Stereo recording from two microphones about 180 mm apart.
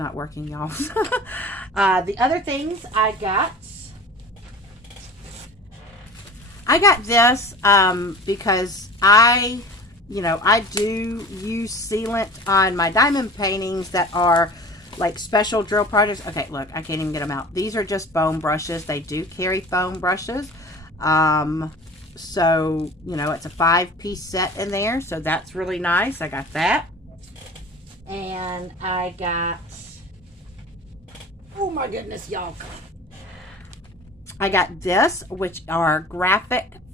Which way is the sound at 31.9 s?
50° right (ahead or behind).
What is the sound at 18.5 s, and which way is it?
Speech, 15° left (ahead or behind).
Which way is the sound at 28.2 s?
35° right (ahead or behind).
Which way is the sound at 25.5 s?
Centre (ahead or behind).